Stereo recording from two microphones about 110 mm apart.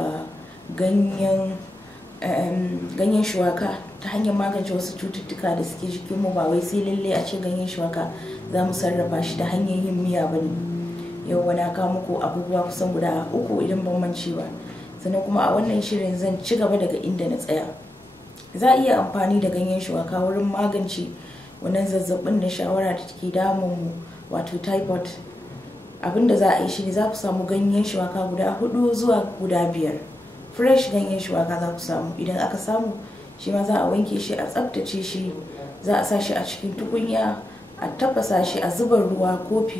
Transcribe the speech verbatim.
ganyen ganyen shuwaka ta hanyar magance wasu cututtuka da suke jikinmu, ba wai sai lalle a ce ganyen shuwaka za mu sarrafa shi ta hanyar yin miya ba ne. Yau na kawo muku abubuwa kusan guda uku idan ban mance ba. Sannan kuma a wannan shirin zan ci gaba daga inda na tsaya. Za a iya amfani da ganyen shuwaka wurin magance wannan zazzabin na shawara da take damun mu, wato typhoid. Abinda za a yi shi ne za ku samu ganyen shuwaka guda hudu zuwa guda biyar. Fresh ganyen shuwaka za ku samu. Idan aka samu shi ma za a wanke shi, a tsaftace shi, za a sa shi a cikin tukunya, a tafasa shi, a zuba ruwa kofi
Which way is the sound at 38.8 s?
20° left (ahead or behind).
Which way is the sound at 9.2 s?
5° left (ahead or behind).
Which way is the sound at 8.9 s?
15° left (ahead or behind).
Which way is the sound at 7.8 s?
20° left (ahead or behind).